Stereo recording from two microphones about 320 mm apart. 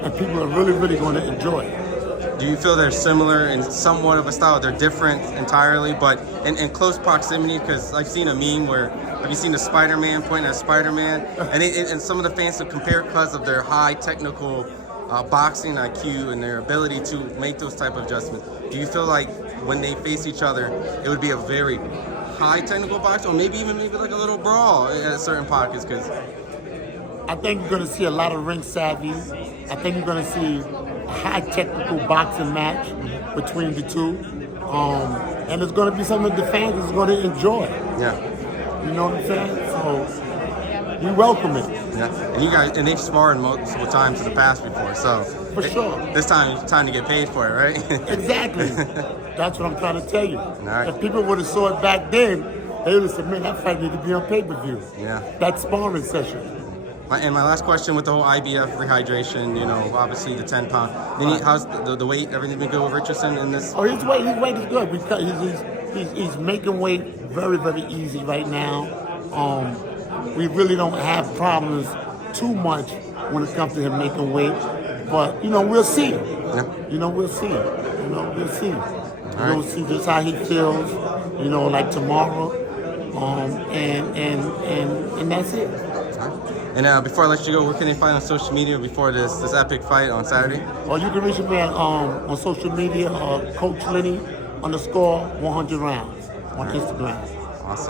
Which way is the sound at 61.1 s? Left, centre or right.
Centre.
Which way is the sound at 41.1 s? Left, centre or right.
Centre.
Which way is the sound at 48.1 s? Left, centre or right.
Centre.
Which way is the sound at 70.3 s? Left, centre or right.
Centre.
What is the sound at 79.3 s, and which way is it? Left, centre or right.
Mantra, centre.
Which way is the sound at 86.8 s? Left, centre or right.
Centre.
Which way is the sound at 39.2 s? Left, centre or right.
Centre.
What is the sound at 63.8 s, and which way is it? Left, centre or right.
A man's voice, centre.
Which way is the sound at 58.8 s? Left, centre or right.
Centre.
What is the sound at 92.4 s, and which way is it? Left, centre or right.
Mantra, centre.